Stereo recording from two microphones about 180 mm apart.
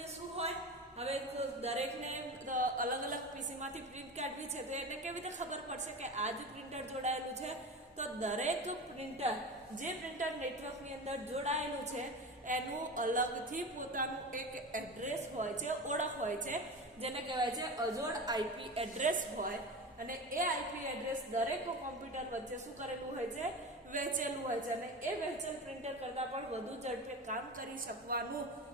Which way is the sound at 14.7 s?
40° right (ahead or behind).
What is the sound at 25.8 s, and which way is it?
A woman's voice, 35° right (ahead or behind).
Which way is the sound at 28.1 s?
55° right (ahead or behind).